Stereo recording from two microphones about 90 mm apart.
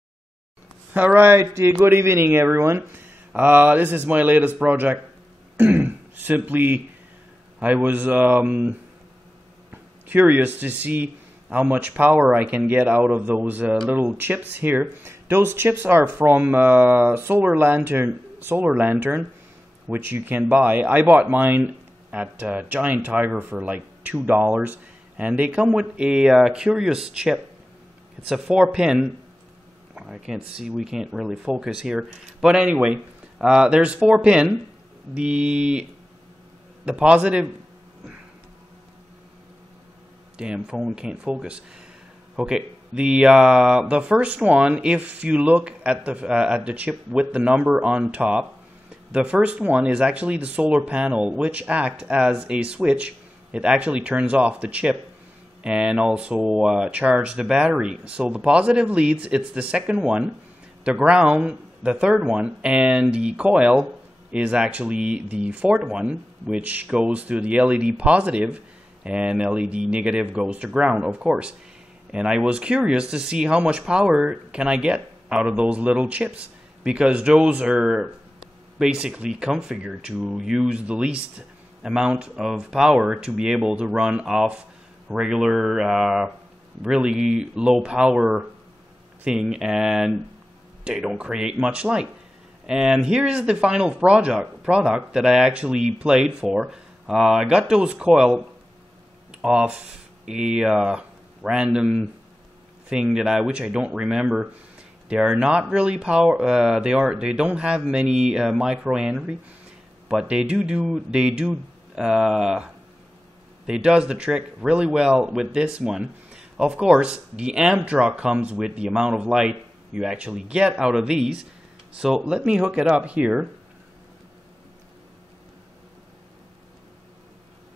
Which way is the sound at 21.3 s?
20° right (ahead or behind).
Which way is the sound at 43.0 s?
10° right (ahead or behind).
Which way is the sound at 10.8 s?
20° right (ahead or behind).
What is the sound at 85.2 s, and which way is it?
Speech, 5° right (ahead or behind).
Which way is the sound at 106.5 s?
10° right (ahead or behind).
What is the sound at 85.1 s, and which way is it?
Bee, 25° right (ahead or behind).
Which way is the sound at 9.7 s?
20° right (ahead or behind).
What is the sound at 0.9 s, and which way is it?
Speech, 20° right (ahead or behind).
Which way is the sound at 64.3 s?
15° right (ahead or behind).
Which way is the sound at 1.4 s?
30° right (ahead or behind).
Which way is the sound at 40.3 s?
10° right (ahead or behind).